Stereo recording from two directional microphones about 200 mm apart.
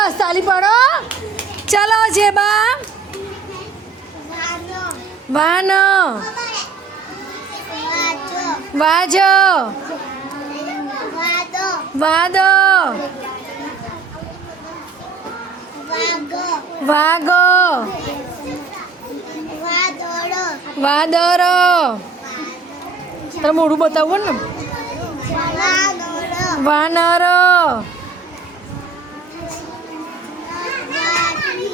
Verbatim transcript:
ચાલી પડો. ચલો જેબા વાનો વાજો વાદો વાગો વાદોરો. તારે મોઢું બતાવવું ને. વાનરો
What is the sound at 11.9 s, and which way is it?
Speech, 5° left (ahead or behind).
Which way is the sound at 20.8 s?
5° left (ahead or behind).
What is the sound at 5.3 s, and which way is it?
Speech, centre (ahead or behind).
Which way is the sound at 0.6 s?
20° left (ahead or behind).